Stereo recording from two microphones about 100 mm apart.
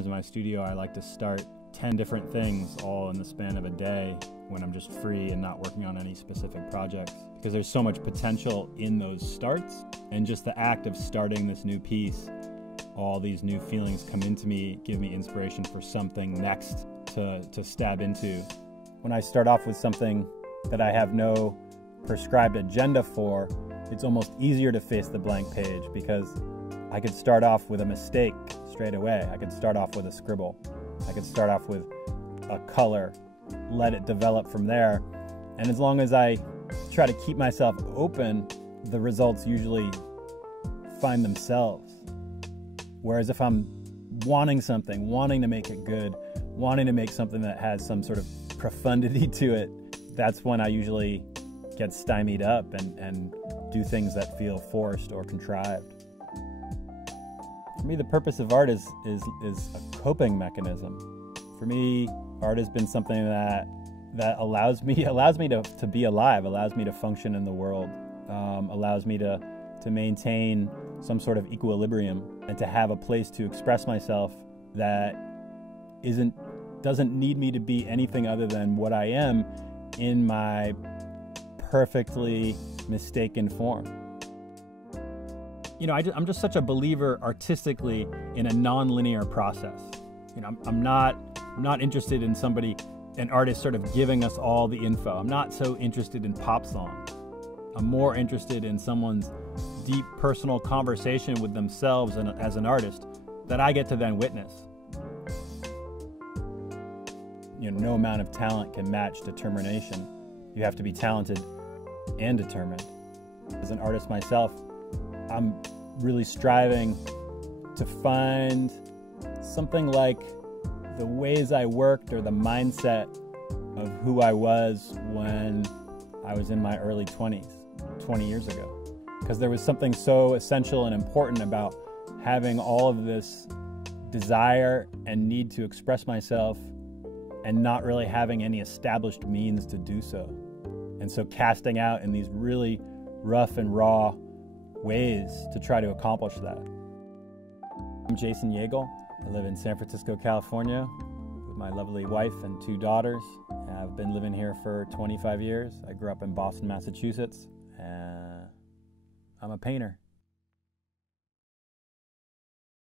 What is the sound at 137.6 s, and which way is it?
Speech, 15° left (ahead or behind).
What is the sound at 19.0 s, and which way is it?
Speech, 35° left (ahead or behind).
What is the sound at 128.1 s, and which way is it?
Speech, centre (ahead or behind).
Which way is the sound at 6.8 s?
65° left (ahead or behind).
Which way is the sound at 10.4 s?
85° left.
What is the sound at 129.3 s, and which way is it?
Speech, 25° left (ahead or behind).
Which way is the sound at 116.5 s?
20° left (ahead or behind).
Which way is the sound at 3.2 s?
40° left (ahead or behind).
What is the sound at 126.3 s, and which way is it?
Speech, 25° left (ahead or behind).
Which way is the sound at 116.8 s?
Centre (ahead or behind).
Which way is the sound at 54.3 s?
30° left (ahead or behind).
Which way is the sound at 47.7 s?
30° left (ahead or behind).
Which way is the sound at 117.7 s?
30° left (ahead or behind).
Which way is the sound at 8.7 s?
85° left.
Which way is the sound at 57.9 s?
35° left (ahead or behind).